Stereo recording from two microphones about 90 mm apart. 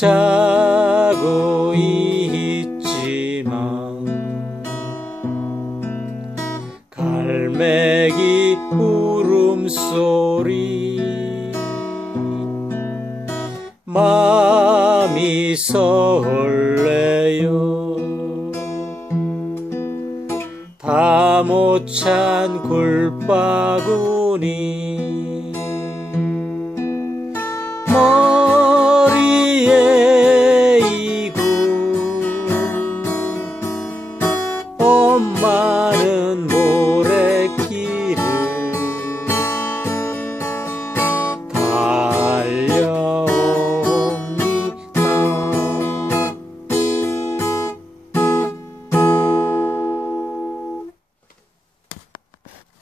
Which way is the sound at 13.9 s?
10° right (ahead or behind).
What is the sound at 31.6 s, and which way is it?
Music, 20° left (ahead or behind).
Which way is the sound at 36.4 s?
30° left (ahead or behind).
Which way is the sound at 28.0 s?
10° right (ahead or behind).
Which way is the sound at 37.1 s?
10° right (ahead or behind).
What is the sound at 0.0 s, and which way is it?
Music, 10° right (ahead or behind).